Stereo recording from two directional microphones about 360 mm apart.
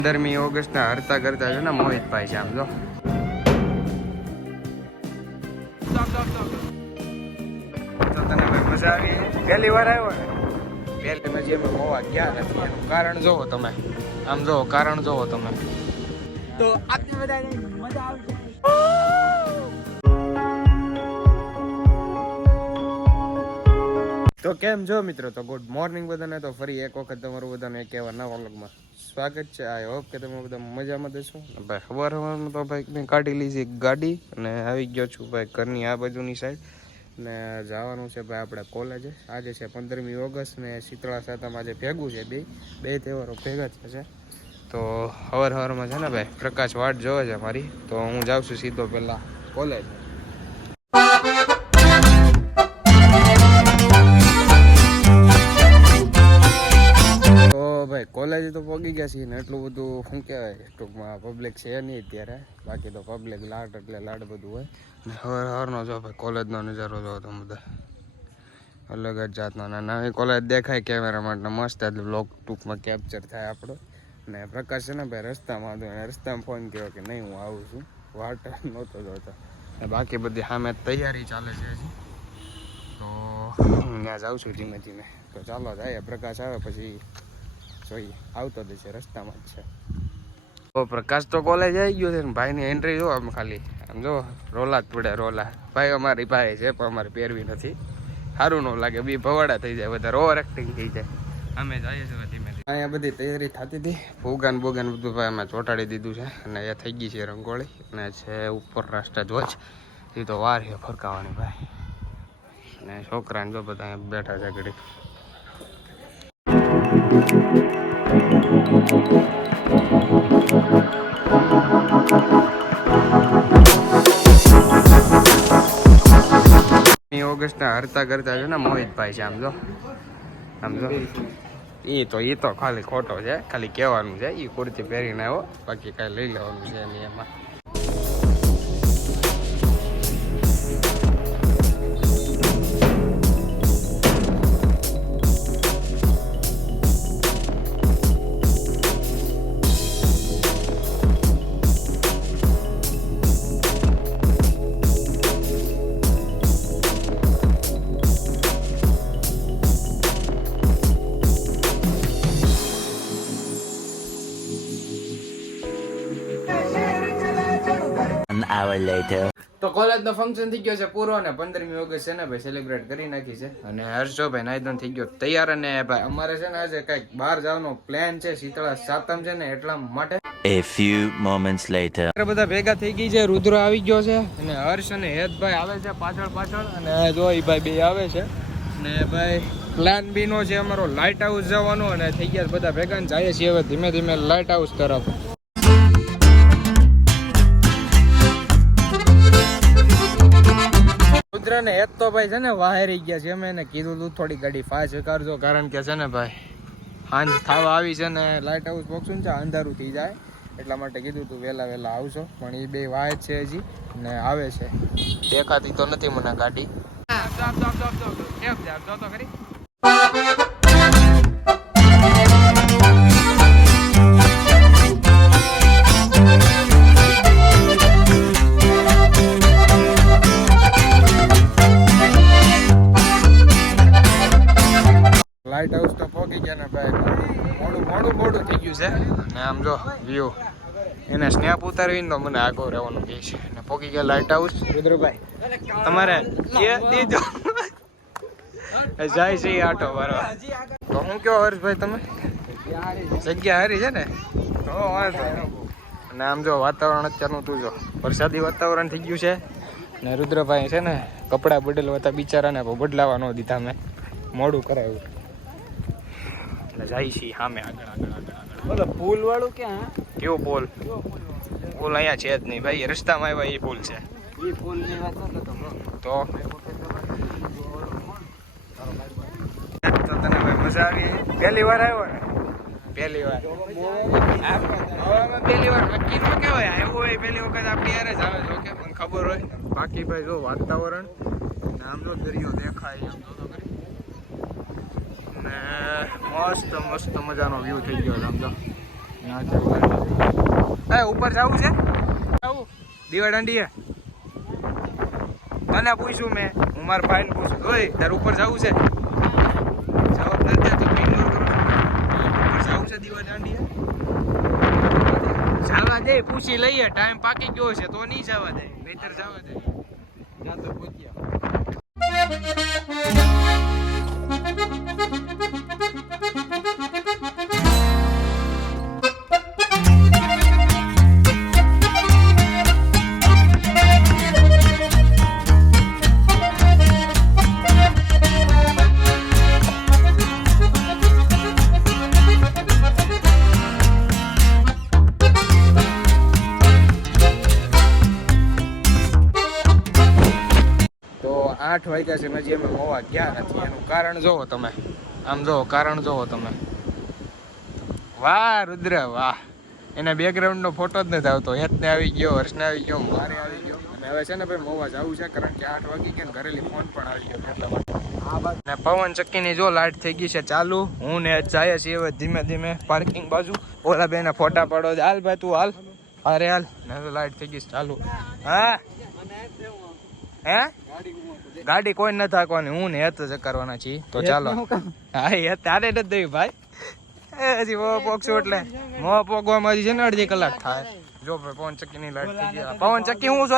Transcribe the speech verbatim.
પંદરમી ઓગસ્ટના હરતા કરતા છે ને મોહિતભાઈ છે આમ જો. તને ભાઈ મજા આવી? પહેલી વાર આવ્યો ને? પહેલી મજી અમે હોવા ગયા નથી. એનું કારણ જોવો તમે, આમ જોવો કારણ જોવો તમે. તો આપની બધાને મજા આવશે. તો કેમ છો મિત્રો? તો ગુડ મોર્નિંગ બધાને. તો ફરી એક વખત તમારું બધાને એક એવા નવા વ્લોગમાં સ્વાગત છે. આઈ હોપ કે તમે બધા મજામાં દેશો. ભાઈ સવાર સવારમાં તો ભાઈ મેં કાઢી લીધી ગાડી અને આવી ગયો છું ભાઈ ઘરની આ બાજુની સાઈડ ને જવાનું છે ભાઈ આપણે કોલેજે. આજે છે પંદરમી ઓગસ્ટ ને શીતળા સાતમ આજે ભેગું છે. બે બે તહેવારો ભેગા થશે. તો સવાર સવારમાં છે ને ભાઈ પ્રકાશ વાટ જોવે છે મારી. તો હું જાઉં છું સીધો પહેલાં કોલેજ. ભાઈ કોલેજ તો પગી ગયા છીએ ને એટલું બધું શું કહેવાય ટૂંકમાં પબ્લિક છે નહીં અત્યારે. બાકી તો પબ્લિક લાડ એટલે લાડ બધું હોય. ને હવાર હવારનો જો ભાઈ કોલેજનો નજારો જો તમે બધા અલગ જ જાતનો. ને નવી કોલેજ દેખાય કેમેરા માટે મસ્ત એટલે બ્લોગ ટૂંકમાં કેપ્ચર થાય આપણો. ને પ્રકાશ છે ને ભાઈ રસ્તામાં હતો એને રસ્તામાં ફોન કર્યો કે નહીં હું આવું છું. વાટ નહોતો જોતો. ને બાકી બધી સામે તૈયારી ચાલે છે હજી. તો હું ત્યાં જાઉં છું ધીમે ધીમે. તો ચાલો જાય. પ્રકાશ આવે પછી જોઈએ. આવતો જ છે રસ્તામાં જ છે. તો પ્રકાશ તો કોલેજ આવી ગયો છે ને ભાઈની એન્ટ્રી જો આમ ખાલી આમ જો રોલા જ પડે રોલા. ભાઈ અમારી ભાઈ છે પણ અમારી પહેરવી નથી. સારું ન લાગે બી ભવાડા થઈ જાય બધા ઓવર એક્ટિંગ થઈ જાય. અમે જઈએ છીએ ધીમે ધીમે. અહીંયા બધી તૈયારી થતી હતી. ફુગાન બુગાન બધું ભાઈ અમે ચોંટાડી દીધું છે. અને એ થઈ ગઈ છે રંગોળી અને છે ઉપર રાસ્તા ધ્વજ. એ તો વાર છે ફરકાવાની ભાઈ. અને છોકરાને જો બધા અહીંયા બેઠા છે ઘડી. ઓગસ્ટના હરતા કરતા છે ને મોહિતભાઈ છે આમ જો. આમ જો એ તો એ તો ખાલી ખોટો છે. ખાલી કહેવાનું છે. એ કુર્તી પહેરીને આવ્યો બાકી કાંઈ લઈ લેવાનું છે નહીં એમાં. તો કોલેજ નો ફંક્શન થઈ ગયો છે પૂરો ને પંદરમી ઓગસ્ટ છે ને ભાઈ સેલિબ્રેટ કરી નાખી છે. અને હર્ષો ભાઈ નાઈદન થઈ ગયો તૈયાર. અને ભાઈ અમારે છે ને આજે કઈક બહાર જવાનો પ્લાન છે. શીતળા સાતમ છે ને એટલા માટે. A few moments later બધા ભેગા થઈ ગઈ છે. રુદ્ર આવી ગયો છે અને હર્ષ અને હેતભાઈ આવે છે પાછળ પાછળ. અને જો એ ભાઈ બે આવે છે. ને ભાઈ પ્લાન બી નો છે અમારો લાઇટ હાઉસ જવાનો. અને થઈ ગયા બધા ભેગા ને જઈએ છીએ હવે ધીમે ધીમે લાઇટ હાઉસ તરફ. રુદ્ર ને હેત તો ભાઈ છે ને વાહેરી ગયા છે. અમે એને કીધું તું થોડી ગાડી ફાસ્ટ કરજો કારણ કે છે ને ભાઈ હાંજ થાવા આવી છે ને લાઇટ હાઉસ પહોંચું છે અંધારું થઈ જાય એટલા માટે કીધું તું વહેલા વહેલા આવશો પણ એ બે વાય છે હજી ને આવે છે દેખાતી તો નથી મને ગાડી લાઇટ હાઉસ તો પહોંચી ગયા ને ભાઈ મોડું મોડું મોડું થઈ ગયું છે ને આમ જો વ્યૂ એને સ્નેપ ઉતારવીને તો મને આગળ રહેવાનું કહે છે ને પહોંચી ગયા લાઇટ હાઉસ રુદ્રભાઈ તમારે એ દીધો જાય છે આટો મારવા તો હું કયો હર્ષભાઈ તમે જગ્યા હારી છે ને તો અને આમ જો વાતાવરણ અત્યારનું તું જો વરસાદી વાતાવરણ થઈ ગયું છે ને રુદ્રભાઈ છે ને કપડાં બદલવા હતા બિચારાને બદલાવા ન દીધા મેં મોડું કરાયું એટલે જાય છે સામે આગળ આગળ આગળ આગળ પુલ વાળું ક્યાં કેવો પુલ પુલ અહીંયા છે જ નહીં ભાઈ રસ્તામાં આવ્યા એ પુલ છે એ પુલ ની વાત ન તો તો તને ભાઈ મજા આવી પહેલી વાર આવ્યો ને પહેલી વાર પહેલી વાર નક્કી ન કહેવાય આવ્યો હોય પહેલી વખત આપણી યારે જ આવે છે પણ ખબર હોય બાકી ભાઈ જો વાતાવરણ આમનો દરિયો દેખાય એમ તો કરી ને મસ્ત મસ્ત મજાનો વ્યૂ થઈ ગયો સમજો એ ઉપર જવું છે આવું દીવા દાંડીએ મને પૂછ્યું મેં હું મારા ભાઈને પૂછું ઓય તાર ઉપર જવું છે જવાબ નથી તો ઇગ્નોર કરો ઉપર જવું છે દીવા દાંડીએ જવા દે પૂછી લઈએ ટાઈમ પાકી ગયો છે તો નહીં જવા દે નહીતર જવા દે ના તો પૂછ્યા આઠ વાગ્યા છે હજી અમે મોવા ગયા નથી એનું કારણ જોવો તમે આમ જોવો કારણ જોવો તમે વાહ રુદ્ર વાહ એના બેકગ્રાઉન્ડનો ફોટો જ નથી આવતો હેતને આવી ગયો હર્ષને આવી ગયો મારે આવી ગયો અને હવે છે ને ભાઈ મોવા જવું છે કારણ કે આઠ વાગી ગયા ને ઘરેલી ફોન પણ આવી ગયો એટલા માટે આ બાજુ ને પવન ચક્કીની જો લાઈટ થઈ ગઈ છે ચાલુ હું ને જાય છે હવે ધીમે ધીમે પાર્કિંગ બાજુ ઓલા બેના ફોટા પાડો હાલ ભાઈ તું હાલ અરે હાલ ને લાઈટ થઈ ગઈ છે ચાલુ હા હે ગાડી કોઈ ન થાકવાની હું ને હેત જ કરવાના છીએ તો ચાલો હા એ તારે નથી દેવી ભાઈ હજી મોવા પોકશું એટલે મોવા પોકવામાં હજી છે ને અડધી કલાક થાય જો પવન ચક્કી ની લાઈટ થઈ ગઈ પવન ચક્કી હું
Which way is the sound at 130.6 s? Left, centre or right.
Centre.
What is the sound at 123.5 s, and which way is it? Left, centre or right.
Music, centre.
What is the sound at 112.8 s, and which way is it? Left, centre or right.
A man's voice, centre.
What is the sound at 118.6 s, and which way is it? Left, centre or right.
Speech, centre.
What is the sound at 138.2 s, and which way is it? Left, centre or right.
Music, centre.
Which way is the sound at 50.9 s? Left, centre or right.
Centre.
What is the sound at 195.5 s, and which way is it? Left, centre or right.
Music, centre.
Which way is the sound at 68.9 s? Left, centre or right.
Centre.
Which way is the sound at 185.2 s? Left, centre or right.
Centre.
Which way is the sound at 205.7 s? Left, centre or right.
Centre.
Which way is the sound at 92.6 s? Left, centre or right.
Centre.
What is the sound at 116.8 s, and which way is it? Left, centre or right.
Music, centre.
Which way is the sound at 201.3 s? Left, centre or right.
Centre.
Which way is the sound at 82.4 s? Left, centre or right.
Centre.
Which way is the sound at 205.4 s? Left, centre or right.
Right.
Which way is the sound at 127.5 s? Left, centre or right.
Centre.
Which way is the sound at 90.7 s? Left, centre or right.
Centre.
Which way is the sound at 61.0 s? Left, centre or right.
Centre.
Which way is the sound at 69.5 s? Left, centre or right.
Centre.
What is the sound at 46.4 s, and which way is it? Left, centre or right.
Speech, centre.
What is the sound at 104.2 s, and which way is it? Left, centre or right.
A man's voice, centre.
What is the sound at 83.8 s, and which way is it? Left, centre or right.
Speech, centre.